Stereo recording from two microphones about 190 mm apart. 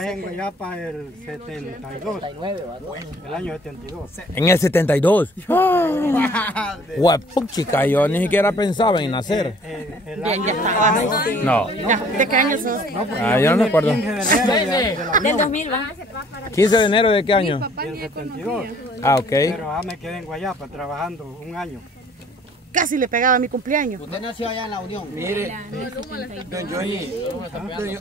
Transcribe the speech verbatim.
Ya para el setenta y dos. El año setenta y dos. ¿En el setenta y dos? Guapuchica, yo ni siquiera pensaba en nacer. Eh, eh, el año de... No. ¿De qué año sos? No, ah, yo no me acuerdo. Del dos mil, ¿va? ¿quince de enero de qué año? Del setenta y dos. Ah, ok. Pero ah, me quedé en Guayapa trabajando un año. Casi le pegaba a mi cumpleaños. ¿Usted nació allá en La Unión? Mire, don Johnny,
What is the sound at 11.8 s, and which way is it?
A woman's voice, 40° right (ahead or behind).